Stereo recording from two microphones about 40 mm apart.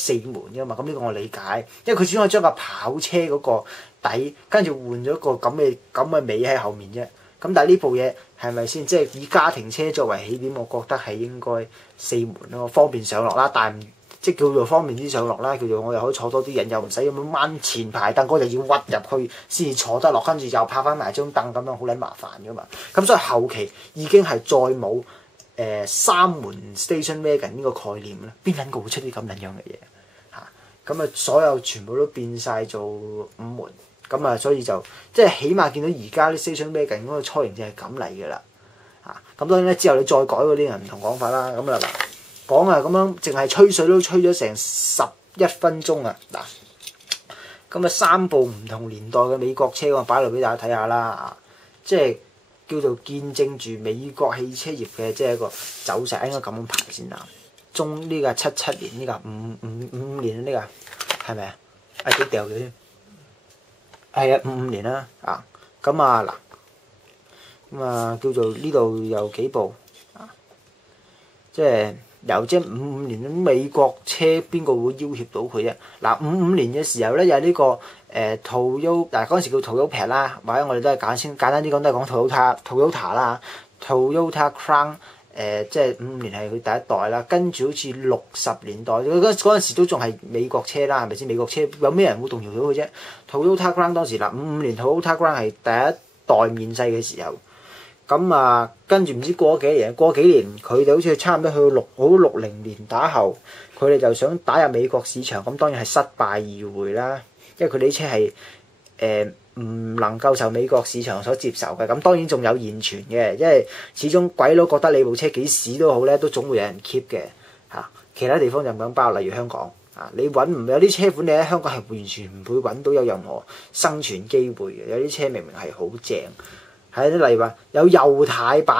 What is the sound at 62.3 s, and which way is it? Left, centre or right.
Speech, centre.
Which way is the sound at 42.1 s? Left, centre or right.
Centre.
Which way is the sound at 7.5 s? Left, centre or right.
Centre.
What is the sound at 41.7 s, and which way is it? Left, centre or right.
Speech, centre.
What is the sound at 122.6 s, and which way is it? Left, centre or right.
Speech, centre.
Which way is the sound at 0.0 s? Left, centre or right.
Centre.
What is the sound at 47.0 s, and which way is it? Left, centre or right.
Speech, centre.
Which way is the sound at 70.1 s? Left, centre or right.
Centre.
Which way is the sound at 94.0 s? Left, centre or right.
Centre.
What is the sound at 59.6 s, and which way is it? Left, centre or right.
Speech, right.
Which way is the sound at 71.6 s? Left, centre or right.
Centre.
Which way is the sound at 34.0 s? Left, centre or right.
Centre.